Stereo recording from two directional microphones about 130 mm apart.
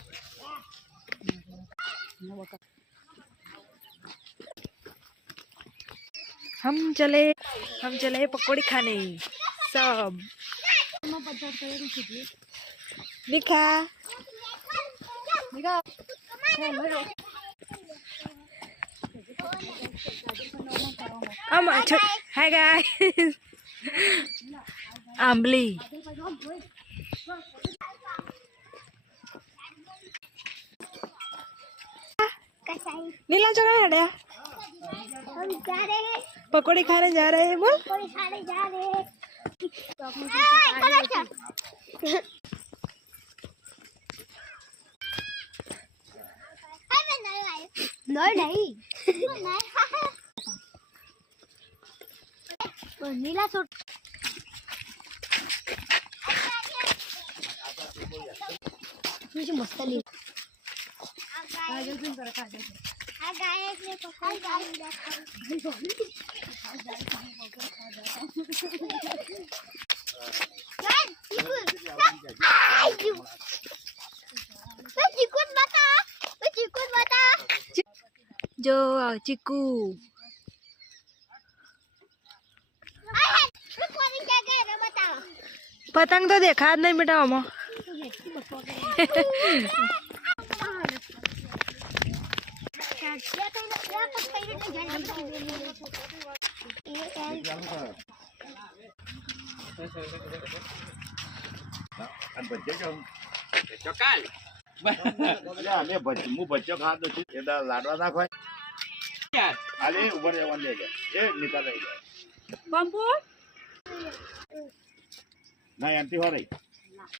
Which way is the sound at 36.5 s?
40° right (ahead or behind).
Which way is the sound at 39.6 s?
20° right (ahead or behind).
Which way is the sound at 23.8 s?
25° right (ahead or behind).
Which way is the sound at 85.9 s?
10° right (ahead or behind).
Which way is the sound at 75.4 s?
40° right (ahead or behind).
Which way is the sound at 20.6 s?
75° left (ahead or behind).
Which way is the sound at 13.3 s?
35° right (ahead or behind).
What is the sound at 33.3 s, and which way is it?
Speech, 30° right (ahead or behind).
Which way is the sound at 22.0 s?
5° right (ahead or behind).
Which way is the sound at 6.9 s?
10° right (ahead or behind).